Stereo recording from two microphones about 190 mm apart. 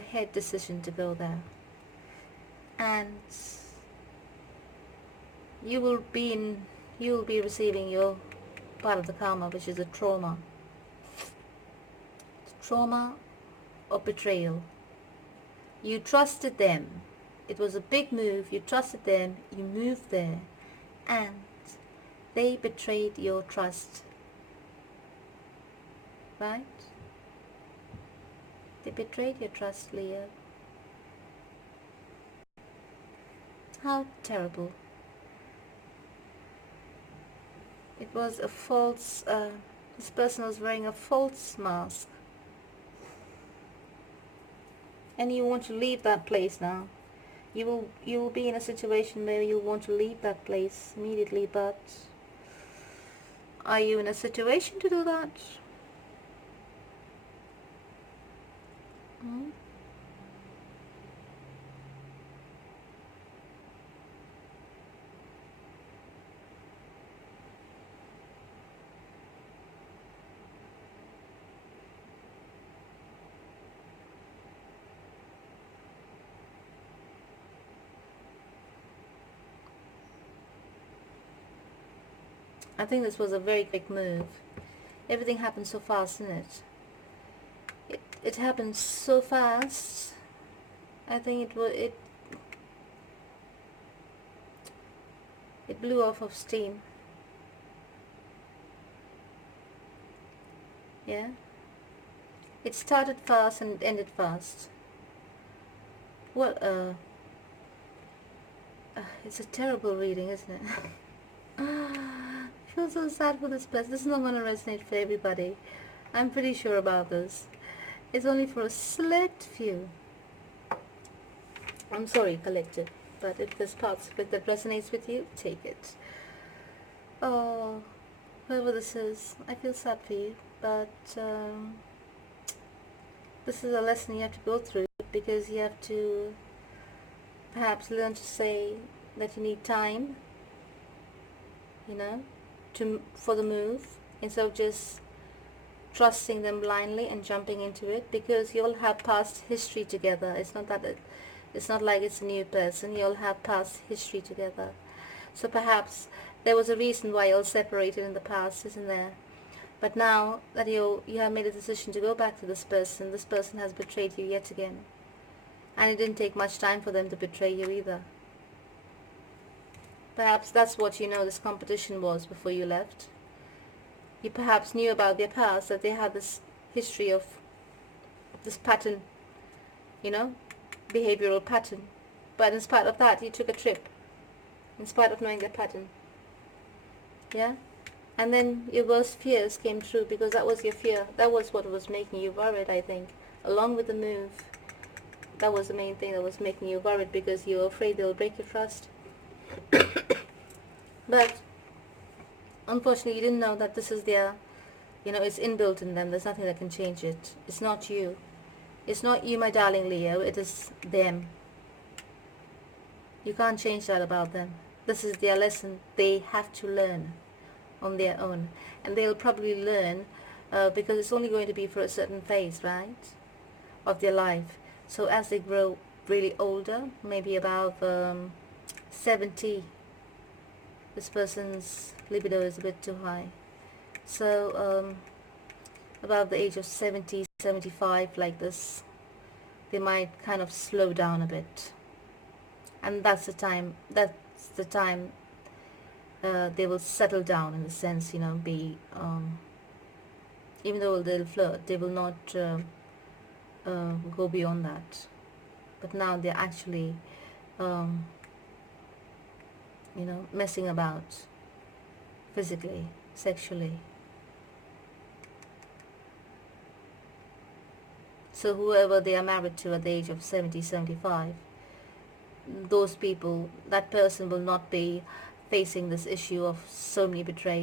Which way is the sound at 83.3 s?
25° left (ahead or behind).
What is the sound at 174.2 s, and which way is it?
A woman's voice, 25° left (ahead or behind).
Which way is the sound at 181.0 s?
25° left (ahead or behind).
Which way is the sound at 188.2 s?
25° left (ahead or behind).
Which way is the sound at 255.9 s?
20° left (ahead or behind).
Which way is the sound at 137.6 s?
25° left (ahead or behind).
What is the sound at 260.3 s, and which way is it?
Speech, 20° left (ahead or behind).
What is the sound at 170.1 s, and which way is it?
A woman's voice, 30° left (ahead or behind).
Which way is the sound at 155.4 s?
25° left (ahead or behind).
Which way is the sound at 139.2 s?
25° left (ahead or behind).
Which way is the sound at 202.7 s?
25° left (ahead or behind).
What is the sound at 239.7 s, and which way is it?
Speech, 20° left (ahead or behind).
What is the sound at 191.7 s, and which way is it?
A woman's voice, 30° left (ahead or behind).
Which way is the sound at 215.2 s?
25° left (ahead or behind).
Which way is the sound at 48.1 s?
Centre (ahead or behind).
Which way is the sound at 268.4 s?
25° left (ahead or behind).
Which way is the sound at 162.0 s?
25° left (ahead or behind).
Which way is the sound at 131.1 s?
25° left (ahead or behind).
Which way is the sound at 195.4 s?
30° left (ahead or behind).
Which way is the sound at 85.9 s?
25° left (ahead or behind).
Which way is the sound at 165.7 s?
25° left (ahead or behind).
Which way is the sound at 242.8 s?
20° left (ahead or behind).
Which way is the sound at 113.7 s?
20° left (ahead or behind).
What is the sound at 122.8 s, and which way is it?
Speech, 25° left (ahead or behind).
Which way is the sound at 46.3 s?
5° left (ahead or behind).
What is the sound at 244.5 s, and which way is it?
Speech, 20° left (ahead or behind).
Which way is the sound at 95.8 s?
25° left (ahead or behind).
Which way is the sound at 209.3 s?
25° left (ahead or behind).